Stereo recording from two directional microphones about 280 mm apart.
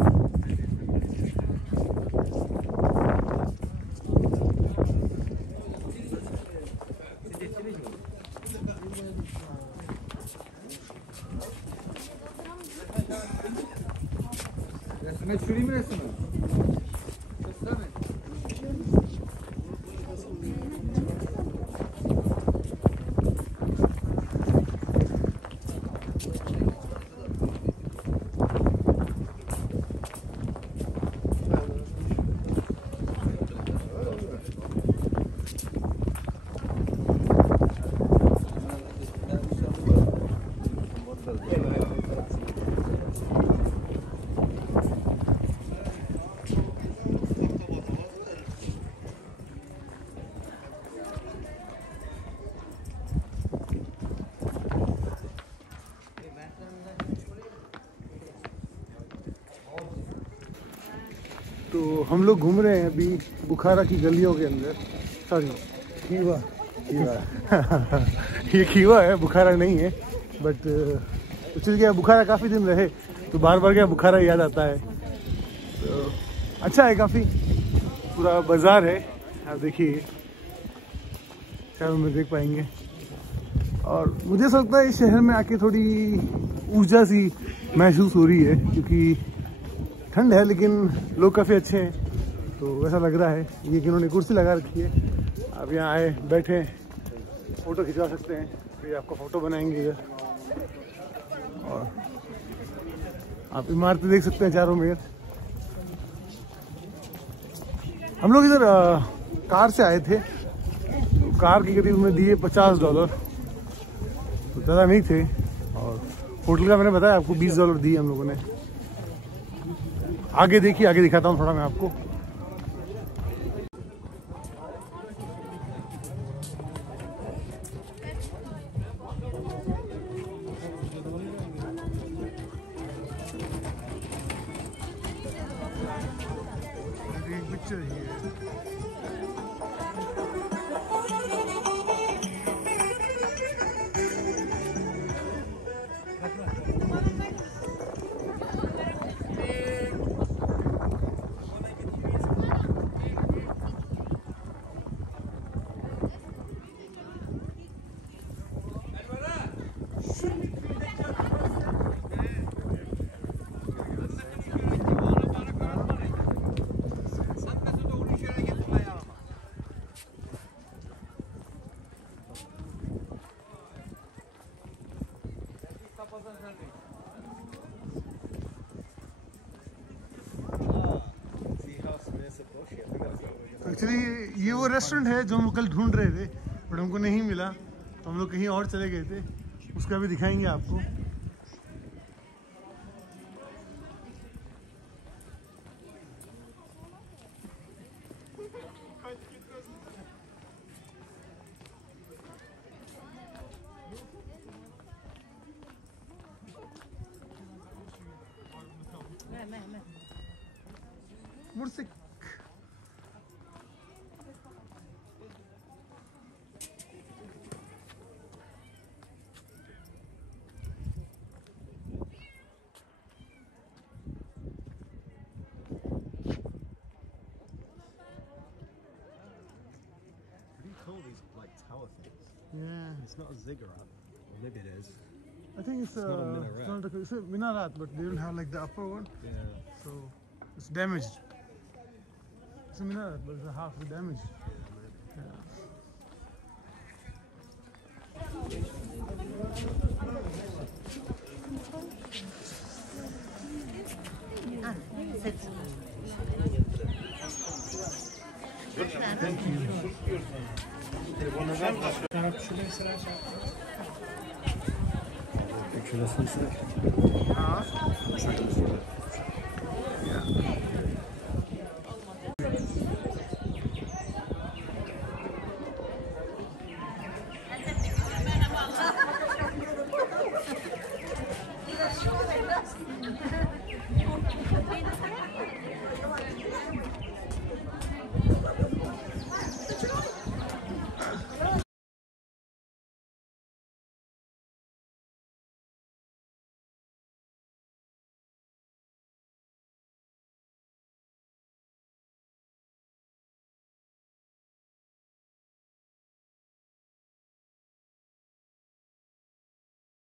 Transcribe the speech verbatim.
Resme düşüreyim mi resmi? Gösterme. तो हम लोग घूम रहे हैं अभी बुखारा की गलियों के अंदर। सॉरी खीवा खीवा ये खीवा है, बुखारा नहीं है। बट चल गया, बुखारा काफ़ी दिन रहे तो बार बार क्या बुखारा याद आता है। तो अच्छा है, काफ़ी पूरा बाज़ार है। आप देखिए शहर में देख पाएंगे। और मुझे ऐसा लगता है इस शहर में आके थोड़ी ऊर्जा सी महसूस हो रही है, क्योंकि ठंड है लेकिन लोग काफ़ी अच्छे हैं, तो ऐसा लग रहा है। ये कि उन्होंने कुर्सी लगा रखी है, आप यहाँ आए बैठे फ़ोटो खिंचवा सकते हैं, फिर आपको फ़ोटो बनाएंगे इधर। और आप इमारतें देख सकते हैं चारों में। हम लोग इधर कार से आए थे, तो कार की करीब में दिए पचास डॉलर, तो ज़्यादा नहीं थे। और होटल का मैंने बताया आपको बीस डॉलर दिए हम लोगों ने। आगे देखिए, आगे दिखाता हूँ थोड़ा मैं आपको। एक पिक्चर ही है। एक्चुअली ये वो रेस्टोरेंट है जो हम कल ढूंढ रहे थे बट हमको नहीं मिला, तो हम लोग कहीं और चले गए थे, उसका भी दिखाएंगे आपको। मुर्सिक These like tower things. Yeah, it's not a ziggurat. Or maybe it is. I think it's, it's uh, not a minaret. It's, not a, it's a minaret, but they don't have like the upper one. Yeah. So it's damaged. It's a minaret, but it's a half damaged. Yeah. Ah, sit. Thank you. Picture this one, sir. Uh, yeah.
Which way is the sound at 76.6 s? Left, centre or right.
Centre.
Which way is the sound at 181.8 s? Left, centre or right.
Left.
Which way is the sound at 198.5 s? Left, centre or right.
Centre.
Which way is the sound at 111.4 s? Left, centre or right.
Centre.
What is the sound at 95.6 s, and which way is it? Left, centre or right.
A man's voice, centre.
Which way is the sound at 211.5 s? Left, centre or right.
Centre.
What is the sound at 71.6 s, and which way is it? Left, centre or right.
Speech, centre.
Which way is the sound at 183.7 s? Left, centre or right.
Centre.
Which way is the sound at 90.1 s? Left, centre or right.
Centre.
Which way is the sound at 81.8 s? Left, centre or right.
Centre.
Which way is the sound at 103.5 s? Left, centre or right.
Centre.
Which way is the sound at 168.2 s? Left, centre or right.
Centre.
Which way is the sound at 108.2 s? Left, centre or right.
Centre.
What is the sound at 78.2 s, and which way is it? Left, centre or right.
Speech, centre.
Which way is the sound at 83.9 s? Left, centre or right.
Centre.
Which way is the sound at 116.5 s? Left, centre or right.
Centre.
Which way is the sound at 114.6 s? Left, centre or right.
Centre.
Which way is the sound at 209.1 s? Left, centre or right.
Left.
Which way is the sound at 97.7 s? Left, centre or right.
Centre.